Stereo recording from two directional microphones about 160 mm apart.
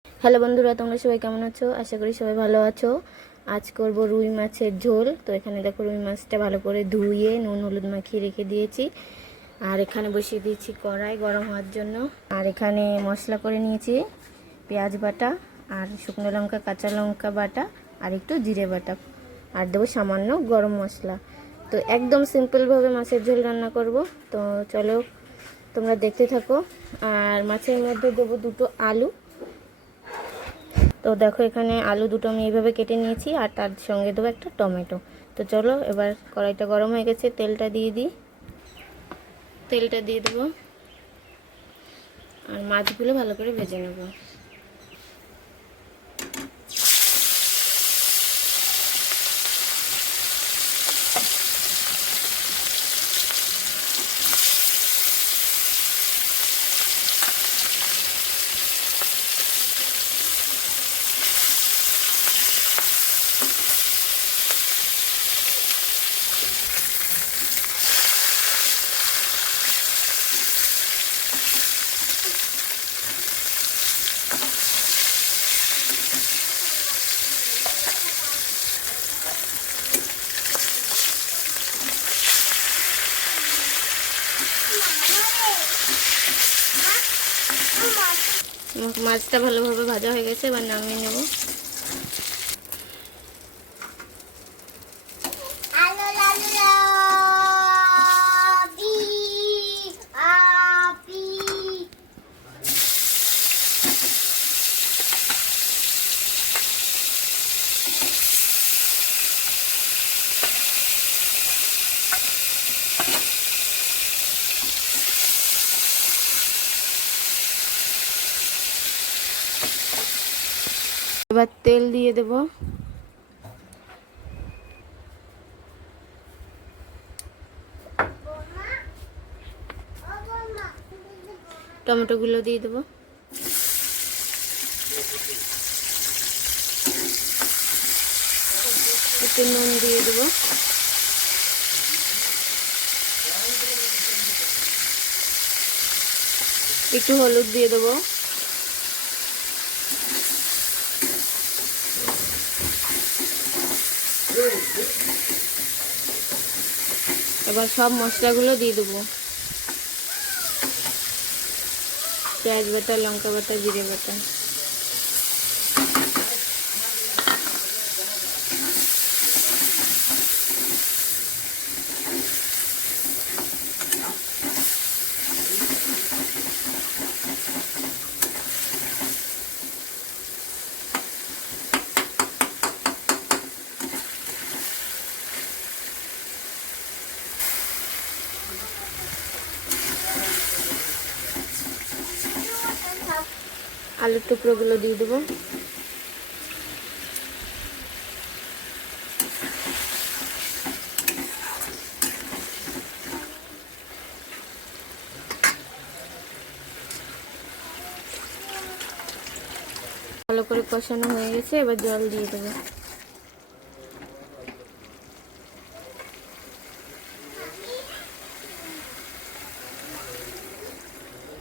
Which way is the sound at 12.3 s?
20° right (ahead or behind).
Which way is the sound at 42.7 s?
50° right (ahead or behind).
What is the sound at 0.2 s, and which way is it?
A woman's voice, 25° right (ahead or behind).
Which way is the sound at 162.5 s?
40° right (ahead or behind).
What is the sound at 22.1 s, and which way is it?
A woman's voice, 20° right (ahead or behind).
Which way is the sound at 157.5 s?
35° right (ahead or behind).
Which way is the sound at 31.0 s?
10° right (ahead or behind).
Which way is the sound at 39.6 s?
45° right (ahead or behind).